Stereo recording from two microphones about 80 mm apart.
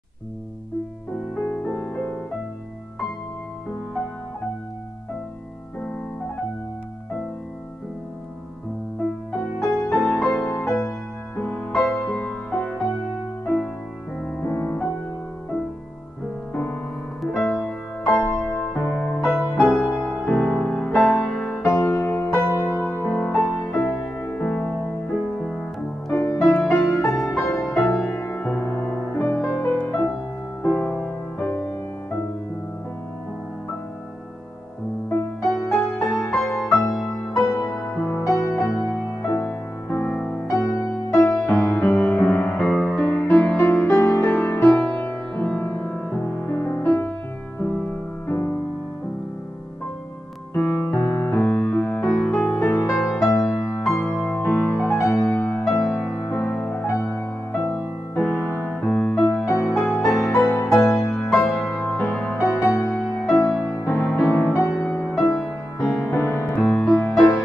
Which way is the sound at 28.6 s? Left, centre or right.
Left.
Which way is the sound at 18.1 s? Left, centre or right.
Centre.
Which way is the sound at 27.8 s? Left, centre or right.
Centre.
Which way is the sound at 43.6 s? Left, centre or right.
Left.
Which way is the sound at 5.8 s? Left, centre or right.
Centre.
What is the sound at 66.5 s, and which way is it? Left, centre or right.
Music, centre.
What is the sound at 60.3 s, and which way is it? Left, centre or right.
Music, left.